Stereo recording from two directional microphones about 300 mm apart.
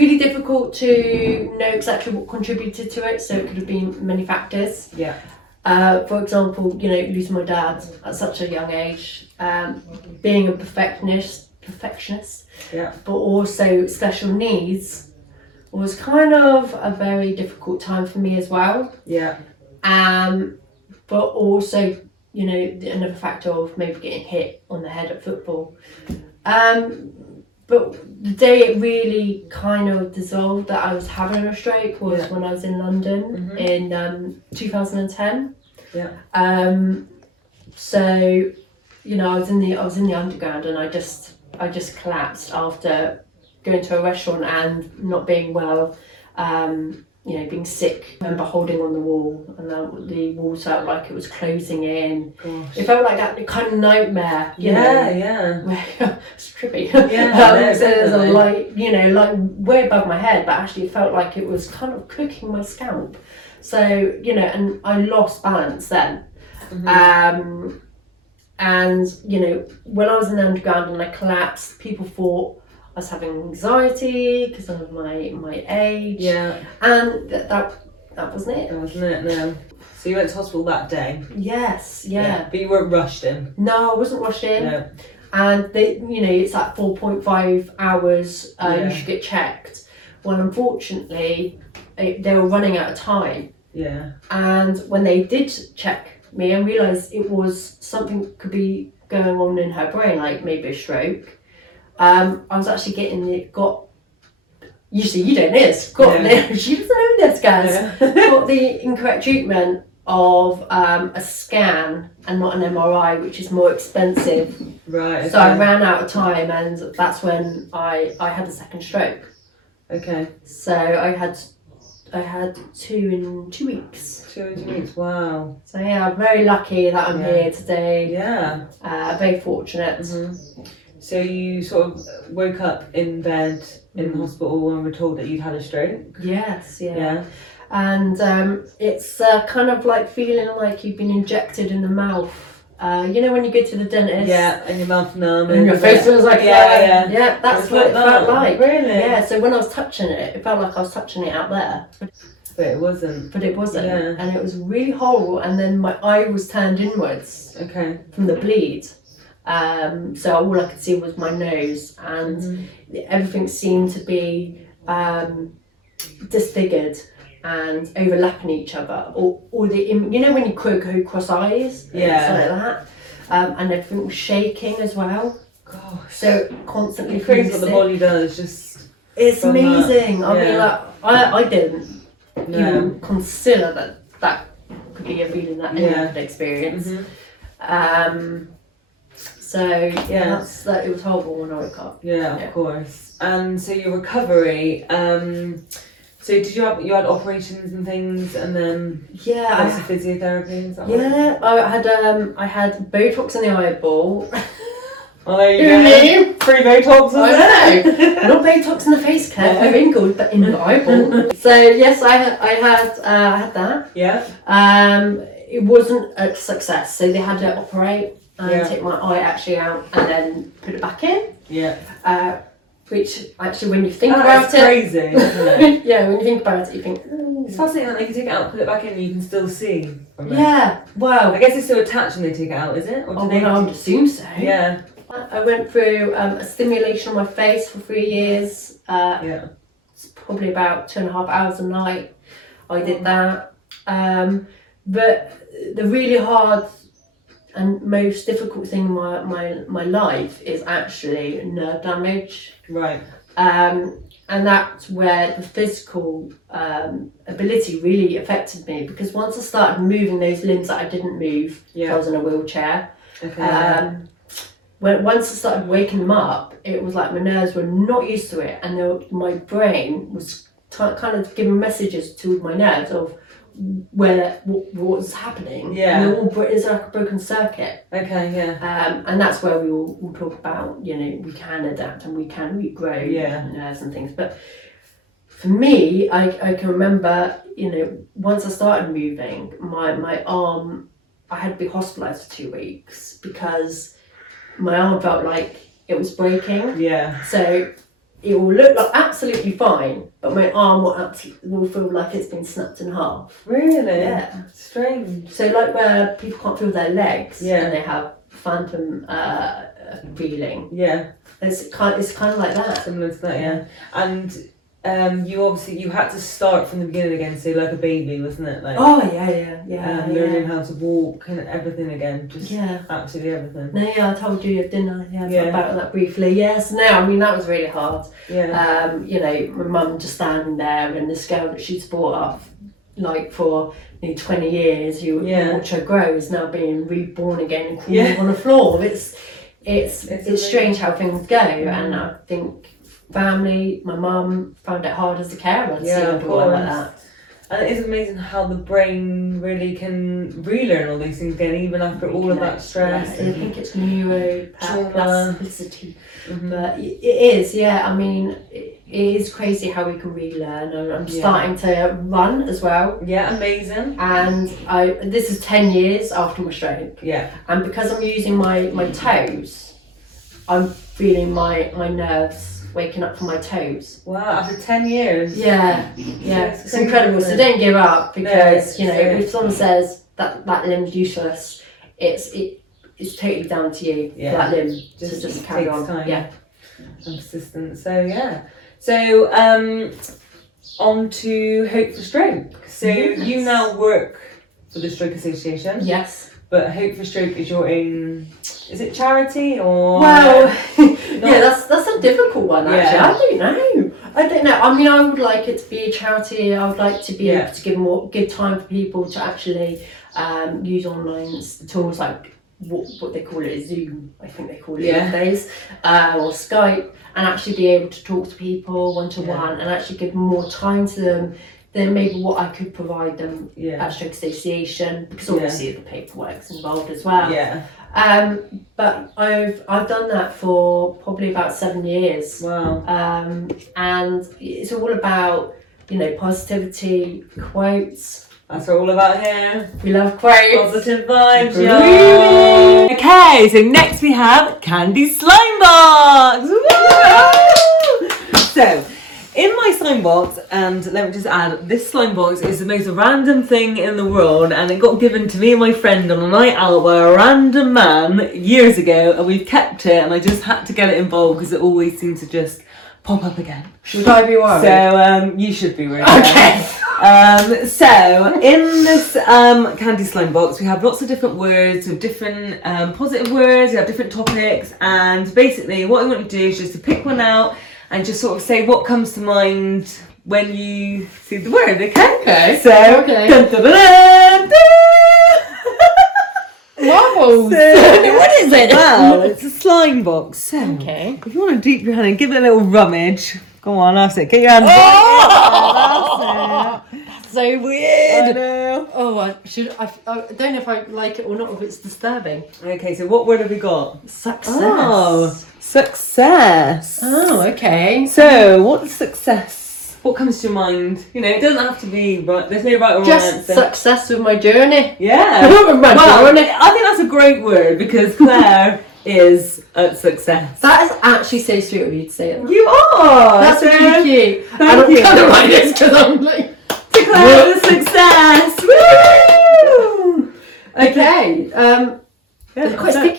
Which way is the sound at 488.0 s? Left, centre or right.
Centre.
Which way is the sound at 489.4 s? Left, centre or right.
Centre.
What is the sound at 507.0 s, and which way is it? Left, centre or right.
Speech, right.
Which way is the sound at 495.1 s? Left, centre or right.
Centre.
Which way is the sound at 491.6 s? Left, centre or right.
Centre.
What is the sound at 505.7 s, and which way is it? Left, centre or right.
Speech, centre.